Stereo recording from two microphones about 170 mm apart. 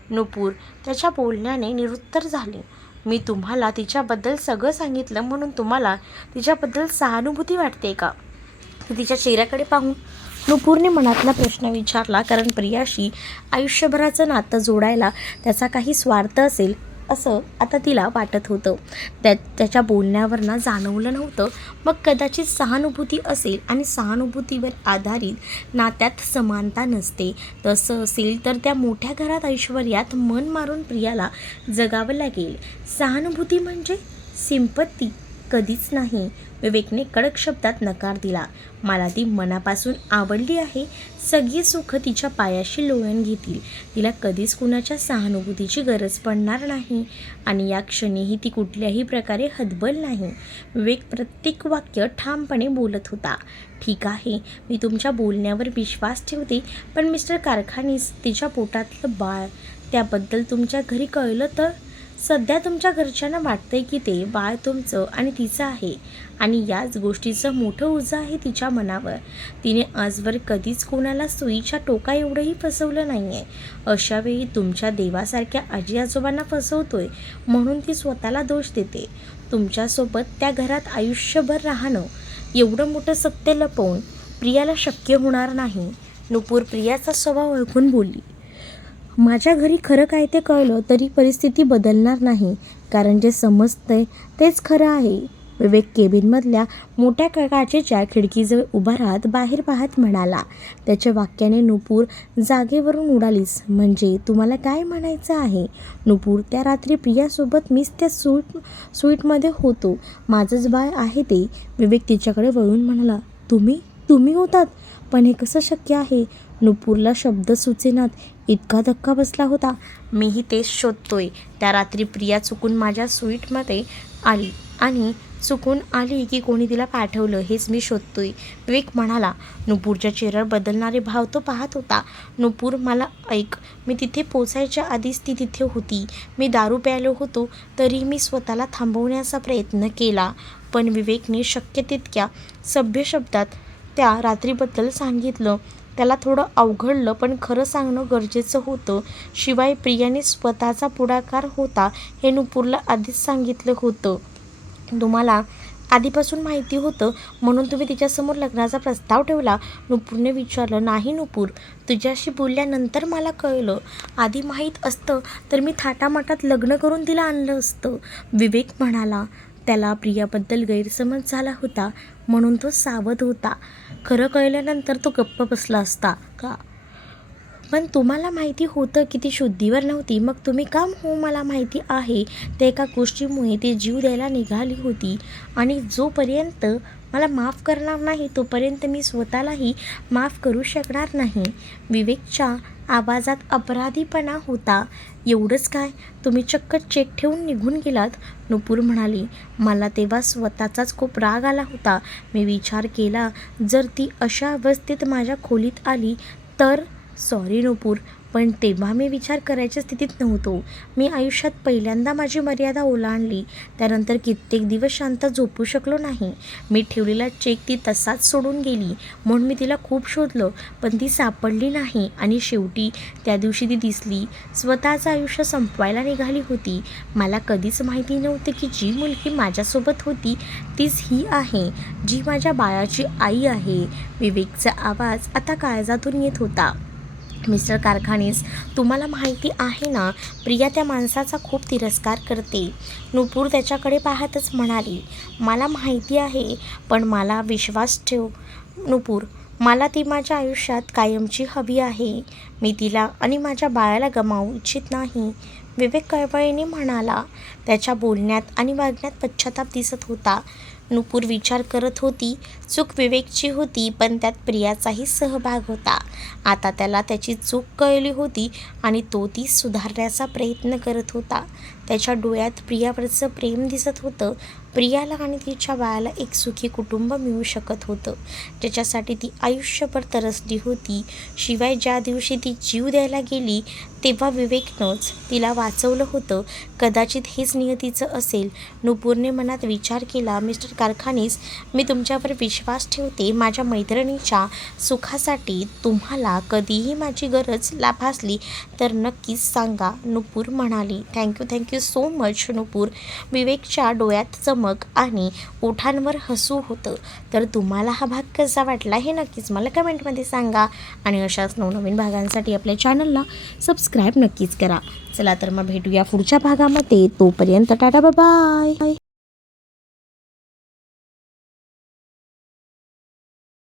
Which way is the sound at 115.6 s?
15° left (ahead or behind).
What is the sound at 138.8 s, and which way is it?
A woman's voice, centre (ahead or behind).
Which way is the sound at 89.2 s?
15° left (ahead or behind).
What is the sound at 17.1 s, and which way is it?
A woman's voice, 30° left (ahead or behind).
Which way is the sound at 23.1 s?
10° left (ahead or behind).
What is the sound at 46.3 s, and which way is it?
A woman's voice, 10° left (ahead or behind).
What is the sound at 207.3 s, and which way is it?
A woman's voice, 10° left (ahead or behind).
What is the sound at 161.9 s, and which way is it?
A woman's voice, 10° right (ahead or behind).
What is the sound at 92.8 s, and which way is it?
Speech, 20° left (ahead or behind).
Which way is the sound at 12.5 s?
10° left (ahead or behind).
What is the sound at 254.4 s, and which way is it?
Speech, 5° left (ahead or behind).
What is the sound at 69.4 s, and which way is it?
A woman's voice, 10° left (ahead or behind).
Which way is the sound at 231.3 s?
15° left (ahead or behind).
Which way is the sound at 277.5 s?
Centre (ahead or behind).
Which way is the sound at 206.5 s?
5° left (ahead or behind).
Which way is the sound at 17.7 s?
10° left (ahead or behind).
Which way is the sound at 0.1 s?
5° right (ahead or behind).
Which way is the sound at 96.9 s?
10° left (ahead or behind).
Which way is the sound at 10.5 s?
15° right (ahead or behind).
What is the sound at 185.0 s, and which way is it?
A woman's voice, 5° left (ahead or behind).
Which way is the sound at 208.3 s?
10° left (ahead or behind).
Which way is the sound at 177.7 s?
5° left (ahead or behind).